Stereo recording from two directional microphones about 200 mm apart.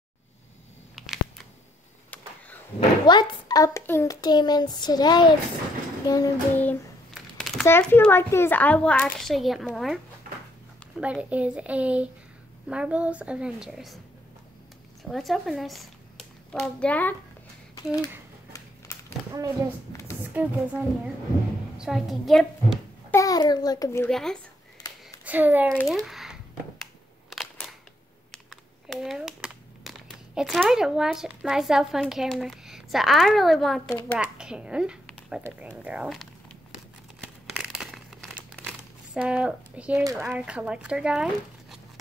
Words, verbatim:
What's up, Ink Demons? Today it's gonna be, so if you like these, I will actually get more, but it is a Marbles Avengers. So let's open this. Well, Dad, eh, let me just scoot this in here so I can get a better look of you guys. So there we go. There we go. It's hard to watch myself on camera, so I really want the raccoon or the green girl. So here's our collector guide.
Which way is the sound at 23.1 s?
20° left (ahead or behind).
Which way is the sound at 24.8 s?
20° left (ahead or behind).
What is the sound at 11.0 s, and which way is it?
A woman's voice, 5° right (ahead or behind).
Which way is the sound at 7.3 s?
5° left (ahead or behind).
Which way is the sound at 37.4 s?
5° right (ahead or behind).